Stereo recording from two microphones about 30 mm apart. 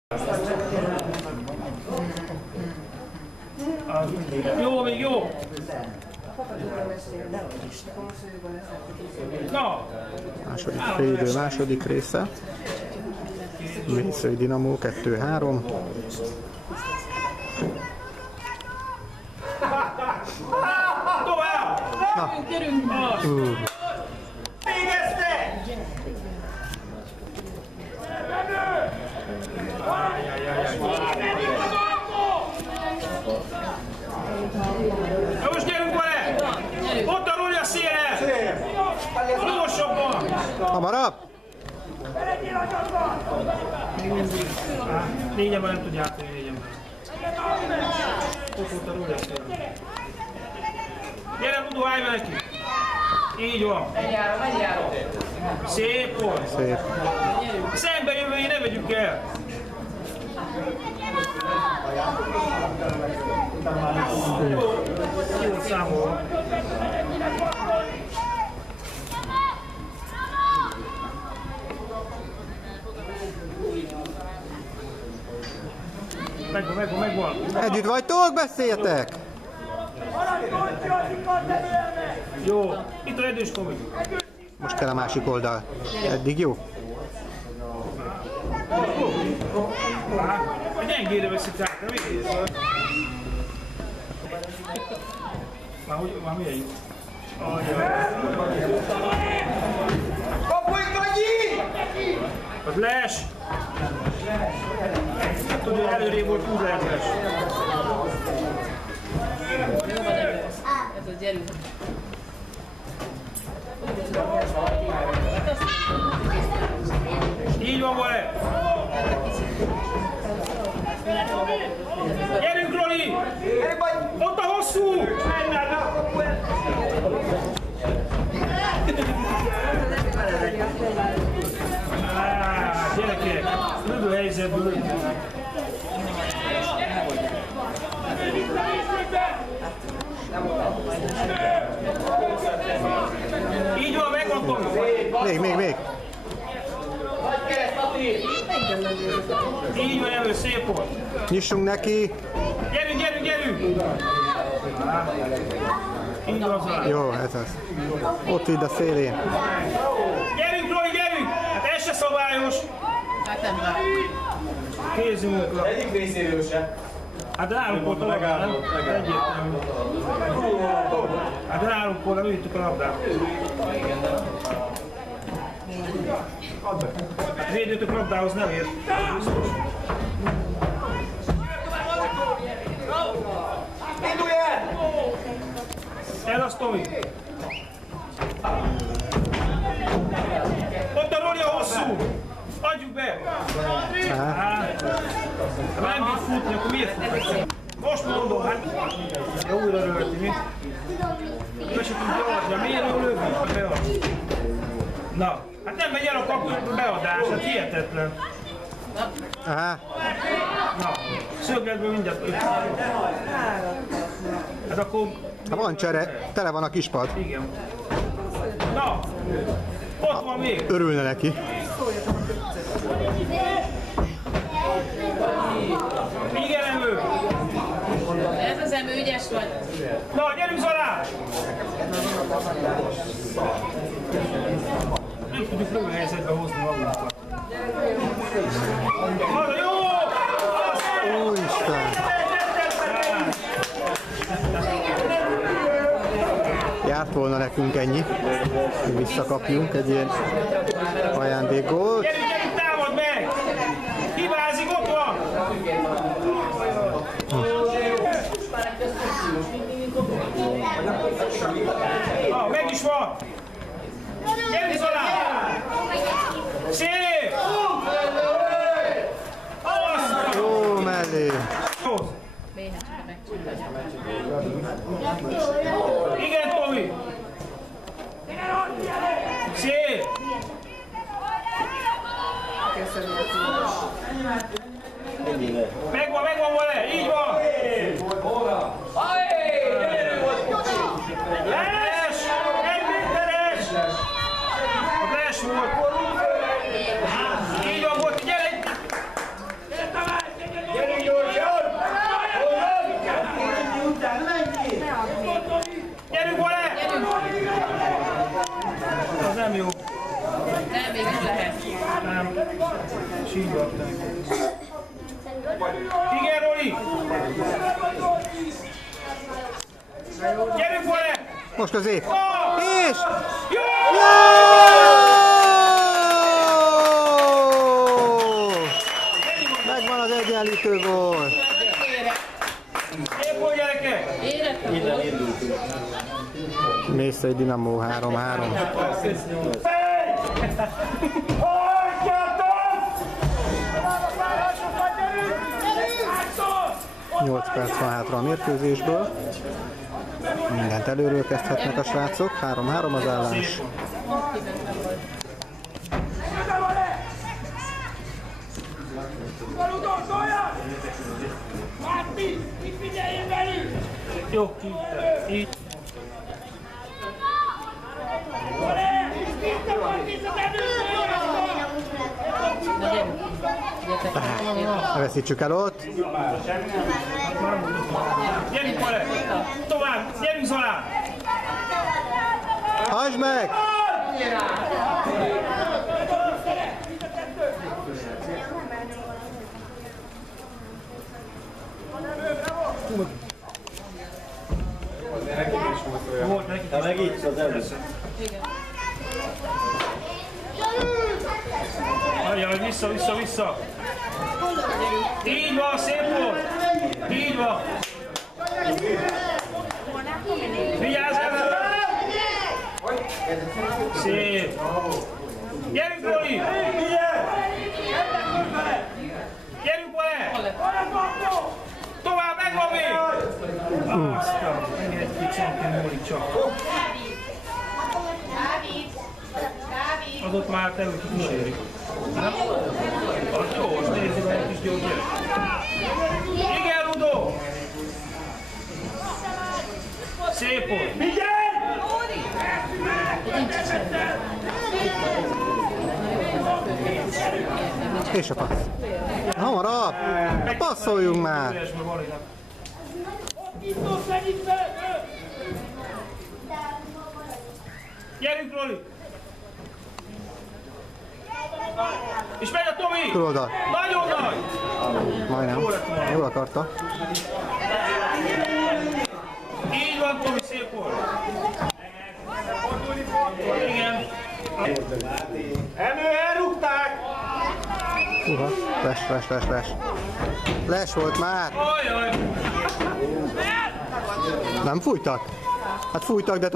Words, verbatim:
Jó, még jó! Második félidő, második része. Mészői Dinamo kettő három. Na. Uh. Most gyerünk vele! Ott a rúlja szélre! Gyorsabban! Hamarabb! Négyemben nem tud játszani, négyemben. Ott a rúlja szélre. Gyere, Budó, állj be neki! Így van! Menjjára, menjjára! Szép volt! Szép! Szembe jövőjé ne vegyük el! Jó! Jó számol! Megvan, megvan, megvan! Együtt vagytok, beszéljetek! Jó, itt a edős komik. Most kell a másik oldal. Eddig jó? A gyengére veszik át, nem így? Már hogy, már milyen jó? Kapulj, Tagyi! Az les! Tudod, hogy előrébb volt húsz lehetes. Ez a gyerünk. Így van, Vale! Gyerünk, Roli! Ott a hosszú! Gyerekek, lövő helyzetből. Így van, megvan, Tomi! Még, még, még! Így van, elő, szép volt! Nyissunk neki! Gyerünk, gyerünk, gyerünk! Így van, az. Jó, ez az. Ott vidd a szélén. Gyerünk, Roli, gyerünk! Hát ez se szabályos! Hát nem vár. Kézzünk! Egyik részéről se. Hát rálunk a labdát, nem? Egyértelmű. Hát rálunk volna, üljtük a labdát. Hát védőtök labdához nem ért. Indulj el! El az, Tomi! Ott a Roli a hosszú! Adjuk be! Hát, ha nem bír futni, akkor miért futni? Most mondom, hát... Ja, újra rölti, mi? Be se tudja adni, miért ő lövni? Bead. Na, hát nem megy el a kapu beadás, hát hihetetlen. Aha. Na, szögletből mindjárt öt. Hát akkor... Ha van csere, tele van a kispad. Igen. Na, ott van még. Örülne neki. Igen, Emő! Ez az Emő, ügyes vagy. Na, gyerünk Zalá! Nem tudjuk lövő helyzetbe hozni magunkat. Haza, jó! Úristen! Járt volna nekünk ennyi, hogy visszakapjunk egy ilyen ajándékgólt. Gyerünk, gyerünk, támad meg! Hibázik, ott van! Oh, meg is van! Gyerni Zolán! Szép! Jó mellé! Igen, Tomi! Szép! Megvan, megvan vele! Így van! Les! Egy méteres! A les volt! Így van, Boti, gyere! Gyere gyorsan! Gyerünk vele! Az nem jó. Nem, még is lehet. Nem. Síngatták. Igen, Roli! Gyerünk vele! Most közé! Oh! És! Jó! Jó! Megvan az egyenlítő gól! Szép volt, gyerekek! Innen indultunk. Mészei Dinamo három három. nyolc perc van hátra a mérkőzésből. Mindent előről kezdhetnek a srácok. három három az állás. Jó, így. Ne veszítsük el ott. Gyerünk vele! Tovább! Gyerünk Zolán! Hajtsd meg! Te meg itt az először. Ajjaj, vissza, vissza, vissza! Így van, szép volt! Így van! Vigyázz el! Szép! Gyerünk, Roli! Gyerünk vele! Tovább, megvan még! Aztán, engedj ki Csantin Móli csak. Adott már te, hogy kísérik. Nem? Az jó, most nézzük egy kis gyors gyerek. Igen, Rudó! Szép volt! Figyelj! És a passz. Hamarabb! Passzoljunk már! Gyerünk, Roli! És megy a Tomi! Küloldal. Nagyon nagy! Majdnem. Jól akarta. Így van, Tomi, szép volt! Igen. Emő, elrúgták! Uha, les, les, les, les. Les volt már! Ajaj! Nem fújtak? Hát fújtak, de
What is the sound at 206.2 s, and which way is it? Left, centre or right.
Speech, centre.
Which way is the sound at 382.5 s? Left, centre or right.
Left.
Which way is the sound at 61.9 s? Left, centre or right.
Centre.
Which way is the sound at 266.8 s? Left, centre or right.
Centre.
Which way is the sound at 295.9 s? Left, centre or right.
Left.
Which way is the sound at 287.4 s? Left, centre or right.
Left.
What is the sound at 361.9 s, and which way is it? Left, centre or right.
Music, centre.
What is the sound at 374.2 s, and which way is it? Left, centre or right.
A man's voice, centre.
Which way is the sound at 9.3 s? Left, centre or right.
Centre.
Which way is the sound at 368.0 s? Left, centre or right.
Centre.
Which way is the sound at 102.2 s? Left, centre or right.
Centre.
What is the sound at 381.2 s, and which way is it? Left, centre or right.
Run, left.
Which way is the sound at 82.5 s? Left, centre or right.
Centre.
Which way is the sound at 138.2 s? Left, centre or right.
Centre.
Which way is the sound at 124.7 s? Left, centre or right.
Centre.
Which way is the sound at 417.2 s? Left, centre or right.
Centre.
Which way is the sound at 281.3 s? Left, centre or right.
Left.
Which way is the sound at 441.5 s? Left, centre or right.
Centre.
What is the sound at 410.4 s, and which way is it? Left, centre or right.
Chatter, centre.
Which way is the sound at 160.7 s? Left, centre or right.
Centre.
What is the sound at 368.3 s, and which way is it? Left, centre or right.
Chatter, left.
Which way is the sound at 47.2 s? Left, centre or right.
Centre.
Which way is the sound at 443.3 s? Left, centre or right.
Centre.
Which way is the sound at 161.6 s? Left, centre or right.
Centre.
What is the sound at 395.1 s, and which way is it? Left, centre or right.
Chatter, right.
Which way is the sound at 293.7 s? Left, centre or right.
Left.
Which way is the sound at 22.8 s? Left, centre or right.
Centre.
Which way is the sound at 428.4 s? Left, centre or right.
Left.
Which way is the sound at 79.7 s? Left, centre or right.
Centre.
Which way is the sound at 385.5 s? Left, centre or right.
Centre.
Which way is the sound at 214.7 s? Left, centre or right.
Centre.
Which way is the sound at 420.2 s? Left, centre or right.
Centre.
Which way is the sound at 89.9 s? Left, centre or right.
Centre.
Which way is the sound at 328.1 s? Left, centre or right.
Centre.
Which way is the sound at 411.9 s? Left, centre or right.
Centre.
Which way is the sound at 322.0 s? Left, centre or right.
Centre.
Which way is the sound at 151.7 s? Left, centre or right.
Left.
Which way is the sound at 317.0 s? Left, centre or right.
Centre.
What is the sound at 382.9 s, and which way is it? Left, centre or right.
Speech, left.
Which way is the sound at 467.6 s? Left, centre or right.
Left.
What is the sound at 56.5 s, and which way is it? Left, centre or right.
Speech, left.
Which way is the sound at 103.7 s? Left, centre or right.
Centre.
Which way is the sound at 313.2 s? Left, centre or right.
Centre.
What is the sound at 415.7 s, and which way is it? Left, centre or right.
A man's voice, right.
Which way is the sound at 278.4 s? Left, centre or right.
Centre.